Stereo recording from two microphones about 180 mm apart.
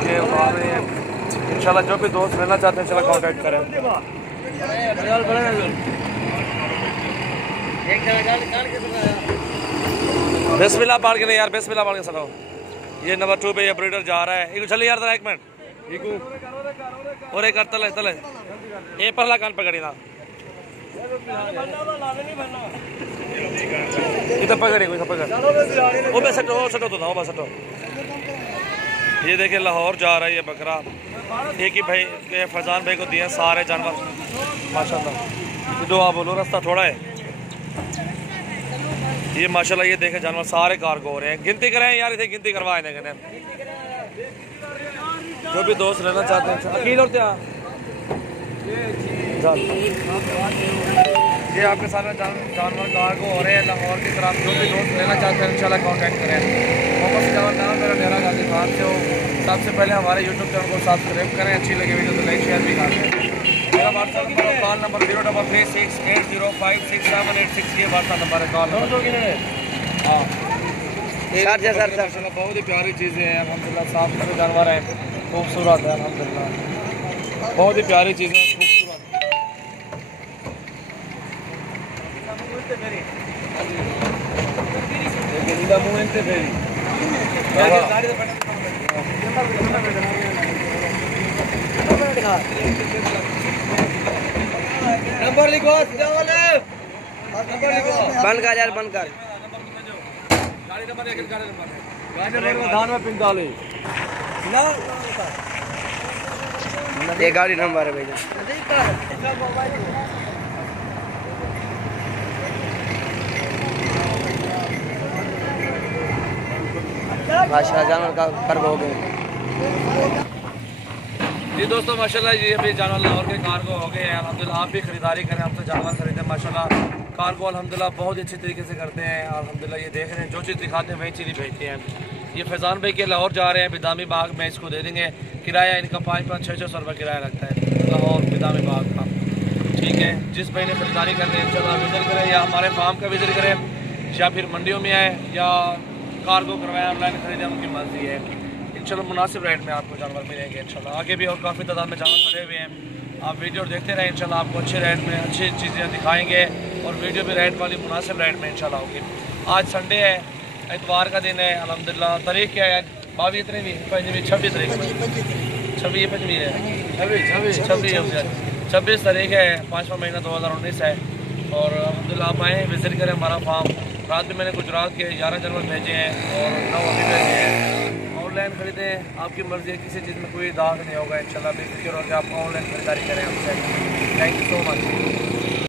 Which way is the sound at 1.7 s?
5° left (ahead or behind).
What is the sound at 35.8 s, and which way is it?
Speech, 25° left (ahead or behind).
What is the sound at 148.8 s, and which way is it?
Speech, 5° left (ahead or behind).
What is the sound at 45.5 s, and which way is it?
Speech, 30° right (ahead or behind).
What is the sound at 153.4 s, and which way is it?
Speech, 5° left (ahead or behind).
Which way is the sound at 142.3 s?
10° right (ahead or behind).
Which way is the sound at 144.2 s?
Centre (ahead or behind).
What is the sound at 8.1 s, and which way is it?
Speech, 65° left (ahead or behind).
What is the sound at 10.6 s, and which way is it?
A man's voice, 10° left (ahead or behind).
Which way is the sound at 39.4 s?
Centre (ahead or behind).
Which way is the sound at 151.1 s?
5° left (ahead or behind).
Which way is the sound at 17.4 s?
15° left (ahead or behind).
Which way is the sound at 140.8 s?
80° left.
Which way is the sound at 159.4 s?
10° left (ahead or behind).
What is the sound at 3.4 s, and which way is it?
Speech, 35° right (ahead or behind).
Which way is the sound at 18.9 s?
30° left (ahead or behind).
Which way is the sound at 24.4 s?
35° left (ahead or behind).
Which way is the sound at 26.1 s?
15° right (ahead or behind).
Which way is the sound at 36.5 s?
5° left (ahead or behind).